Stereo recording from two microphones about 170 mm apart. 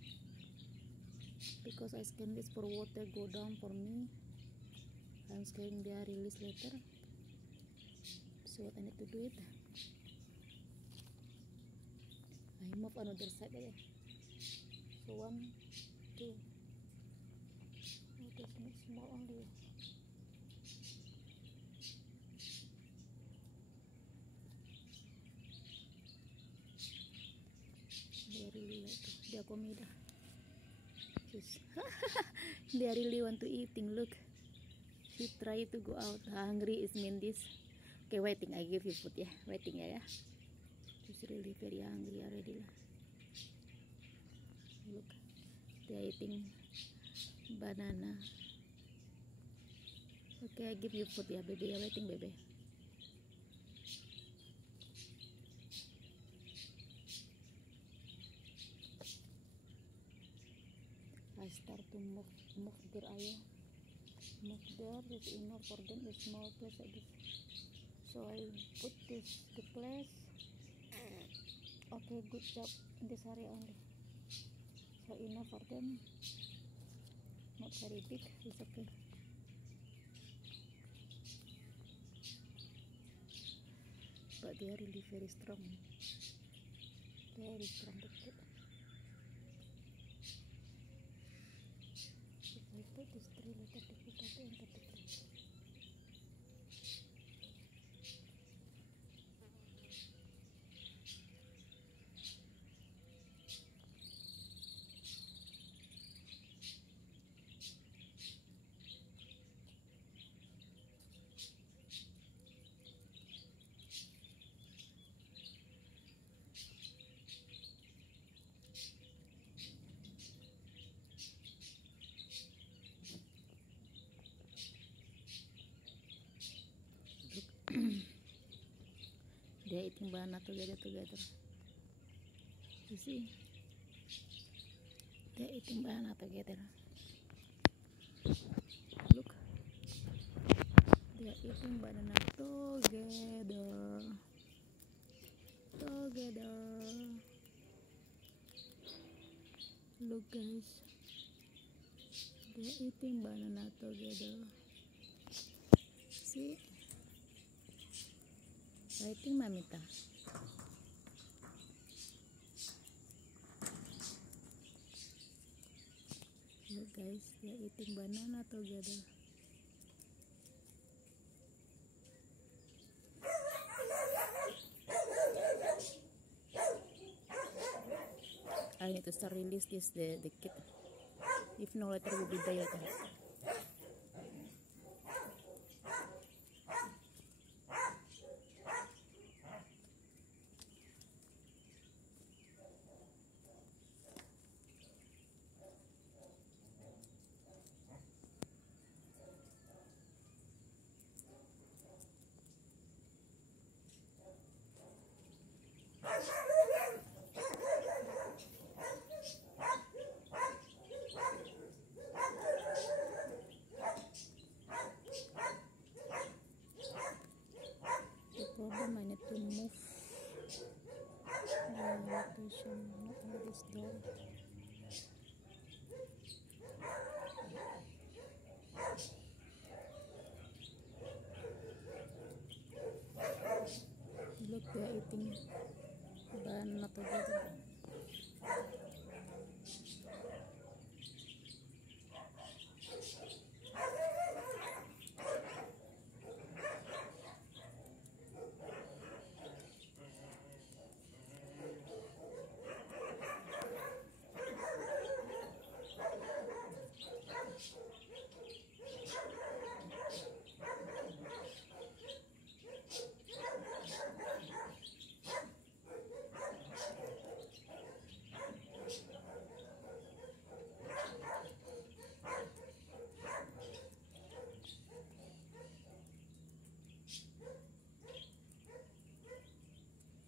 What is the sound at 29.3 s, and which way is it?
Speech, 5° right (ahead or behind).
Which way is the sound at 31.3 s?
15° right (ahead or behind).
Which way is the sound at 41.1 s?
10° right (ahead or behind).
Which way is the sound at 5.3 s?
20° right (ahead or behind).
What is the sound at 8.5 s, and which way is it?
A woman's voice, 25° right (ahead or behind).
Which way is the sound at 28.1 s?
65° right (ahead or behind).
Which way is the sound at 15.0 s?
15° right (ahead or behind).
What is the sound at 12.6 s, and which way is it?
A woman's voice, 20° right (ahead or behind).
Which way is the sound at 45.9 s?
5° right (ahead or behind).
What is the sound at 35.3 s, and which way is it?
A woman's voice, 10° right (ahead or behind).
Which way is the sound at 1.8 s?
20° right (ahead or behind).